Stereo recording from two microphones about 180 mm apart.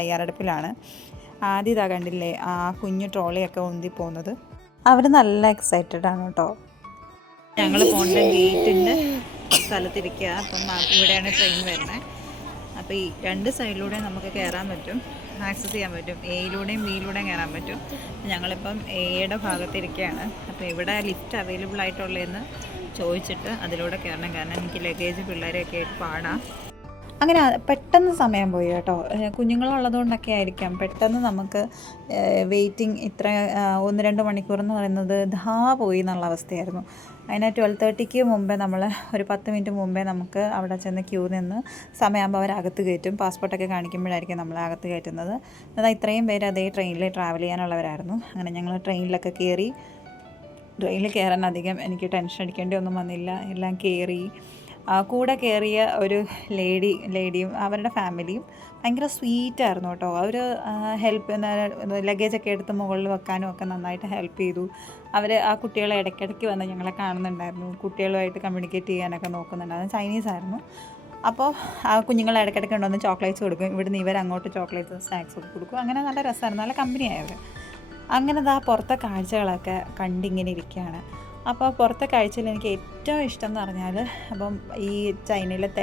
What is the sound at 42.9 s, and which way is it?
A woman's voice, centre (ahead or behind).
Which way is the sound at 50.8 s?
5° left (ahead or behind).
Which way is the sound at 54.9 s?
10° right (ahead or behind).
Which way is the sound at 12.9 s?
5° right (ahead or behind).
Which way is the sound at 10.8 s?
50° right (ahead or behind).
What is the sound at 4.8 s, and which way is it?
A woman's voice, 30° left (ahead or behind).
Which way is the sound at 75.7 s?
5° right (ahead or behind).